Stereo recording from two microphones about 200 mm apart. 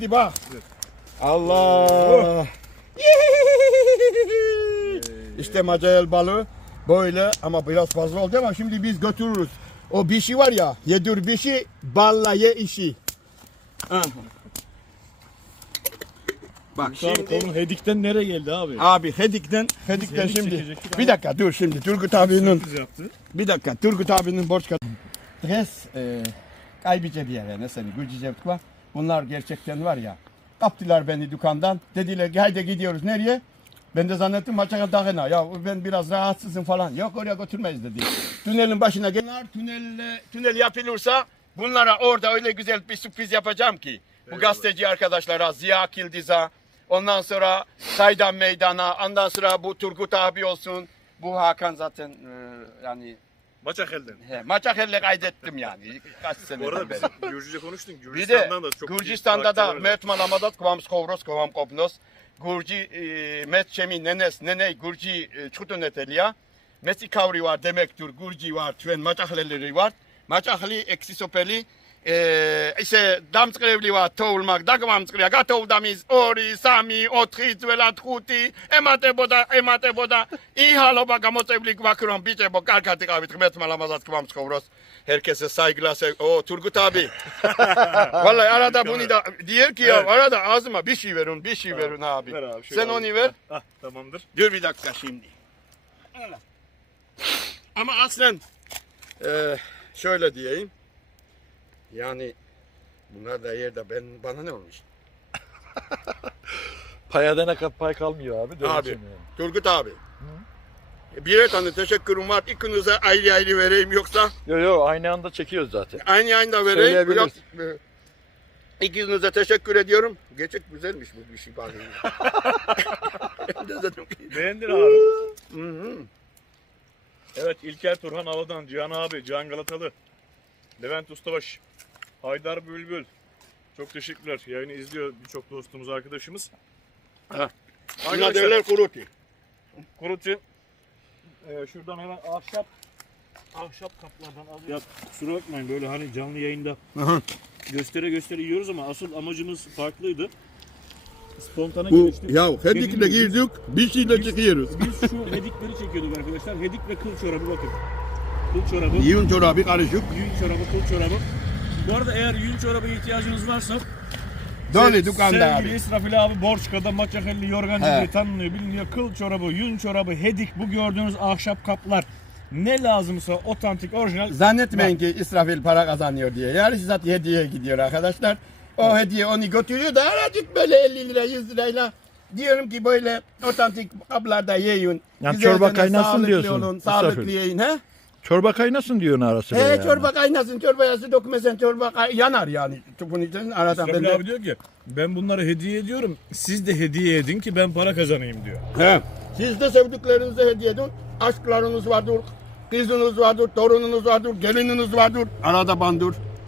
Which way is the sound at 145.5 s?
45° left (ahead or behind).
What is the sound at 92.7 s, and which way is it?
Speech, 25° left (ahead or behind).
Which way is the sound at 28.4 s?
15° left (ahead or behind).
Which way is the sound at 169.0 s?
45° left (ahead or behind).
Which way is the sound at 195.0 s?
50° left (ahead or behind).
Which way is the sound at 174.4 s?
10° left (ahead or behind).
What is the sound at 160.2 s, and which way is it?
Speech, 45° left (ahead or behind).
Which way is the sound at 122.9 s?
5° right (ahead or behind).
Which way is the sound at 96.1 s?
35° left (ahead or behind).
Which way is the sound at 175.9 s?
25° left (ahead or behind).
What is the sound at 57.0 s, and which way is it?
Speech, centre (ahead or behind).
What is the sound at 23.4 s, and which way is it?
Speech, 25° left (ahead or behind).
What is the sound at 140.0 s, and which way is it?
A man's voice, 15° left (ahead or behind).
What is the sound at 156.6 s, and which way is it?
Speech, 65° left (ahead or behind).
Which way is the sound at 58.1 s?
20° left (ahead or behind).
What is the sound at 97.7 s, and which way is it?
Speech, 45° left (ahead or behind).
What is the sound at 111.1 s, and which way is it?
Speech, 25° left (ahead or behind).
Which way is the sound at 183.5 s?
10° left (ahead or behind).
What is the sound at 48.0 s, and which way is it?
Speech, 25° left (ahead or behind).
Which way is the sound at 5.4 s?
30° left (ahead or behind).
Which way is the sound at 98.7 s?
25° left (ahead or behind).